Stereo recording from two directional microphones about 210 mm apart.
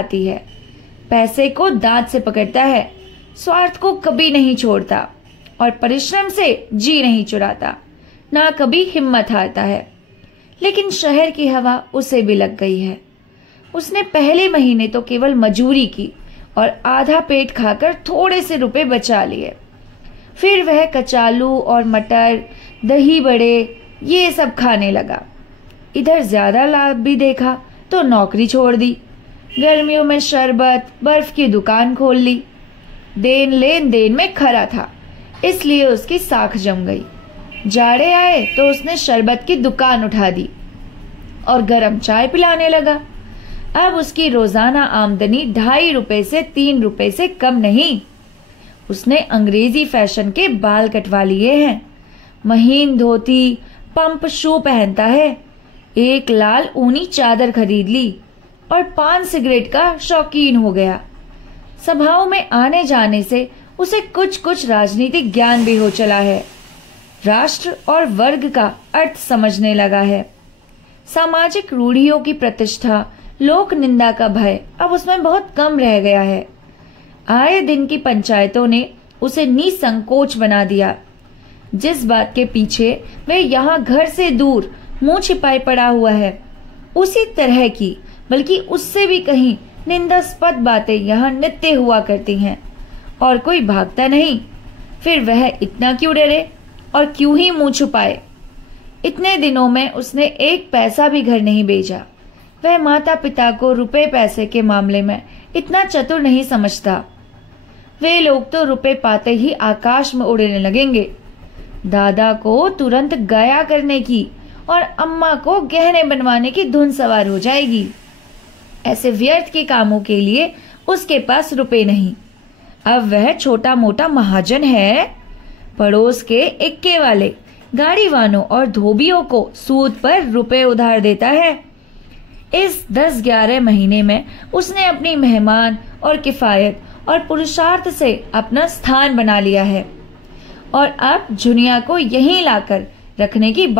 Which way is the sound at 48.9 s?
35° left (ahead or behind).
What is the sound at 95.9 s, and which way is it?
A woman's voice, 35° left (ahead or behind).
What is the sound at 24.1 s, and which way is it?
A woman's voice, 35° left (ahead or behind).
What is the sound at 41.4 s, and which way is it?
A woman's voice, 35° left (ahead or behind).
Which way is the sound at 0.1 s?
40° left (ahead or behind).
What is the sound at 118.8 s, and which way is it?
Speech, 35° left (ahead or behind).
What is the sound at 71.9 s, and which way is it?
A woman's voice, 35° left (ahead or behind).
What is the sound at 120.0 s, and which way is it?
A woman's voice, 35° left (ahead or behind).